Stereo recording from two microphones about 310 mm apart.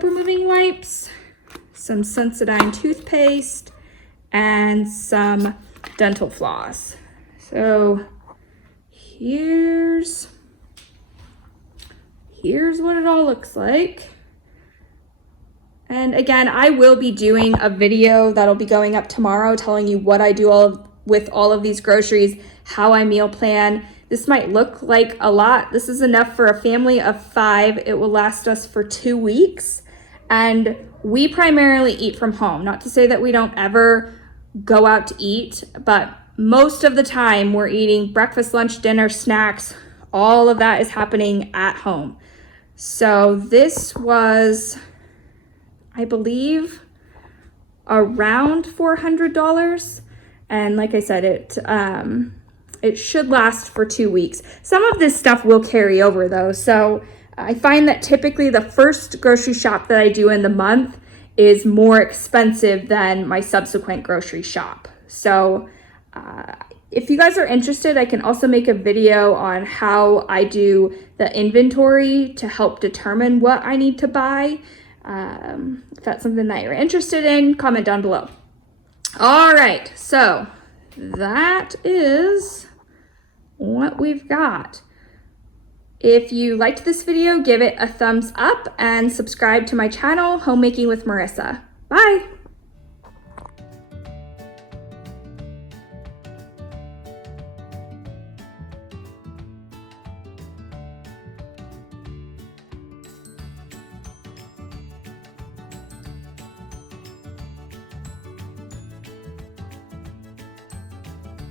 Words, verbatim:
removing wipes, some Sensodyne toothpaste, and some dental floss. So here's, here's what it all looks like. And again, I will be doing a video that'll be going up tomorrow telling you what I do all of, with all of these groceries, how I meal plan. This might look like a lot. This is enough for a family of five. It will last us for two weeks. And we primarily eat from home. Not to say that we don't ever go out to eat, but most of the time we're eating breakfast, lunch, dinner, snacks. All of that is happening at home. So this was, I believe, around four hundred dollars. And like I said, it um, it should last for two weeks. Some of this stuff will carry over though. So I find that typically the first grocery shop that I do in the month is more expensive than my subsequent grocery shop. So uh, if you guys are interested, I can also make a video on how I do the inventory to help determine what I need to buy. Um, if that's something that you're interested in, comment down below. All right, so that is what we've got. If you liked this video, give it a thumbs up and subscribe to my channel, Homemaking with Marissa. Bye.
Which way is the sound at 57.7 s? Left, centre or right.
Centre.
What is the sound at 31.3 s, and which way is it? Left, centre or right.
A woman's voice, centre.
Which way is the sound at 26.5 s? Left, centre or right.
Right.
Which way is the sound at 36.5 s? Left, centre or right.
Centre.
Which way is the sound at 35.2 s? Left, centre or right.
Centre.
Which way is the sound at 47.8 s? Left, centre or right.
Centre.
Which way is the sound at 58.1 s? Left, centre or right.
Centre.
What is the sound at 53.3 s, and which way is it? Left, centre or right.
A woman's voice, centre.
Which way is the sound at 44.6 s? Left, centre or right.
Centre.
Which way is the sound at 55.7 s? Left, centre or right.
Centre.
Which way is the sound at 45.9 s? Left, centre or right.
Centre.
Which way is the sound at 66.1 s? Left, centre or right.
Centre.